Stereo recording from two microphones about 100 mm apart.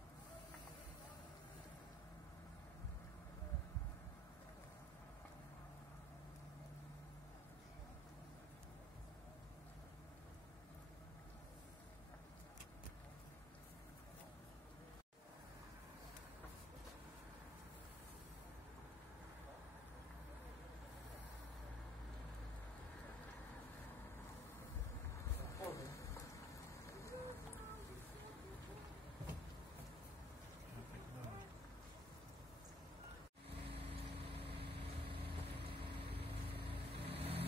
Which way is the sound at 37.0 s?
70° right (ahead or behind).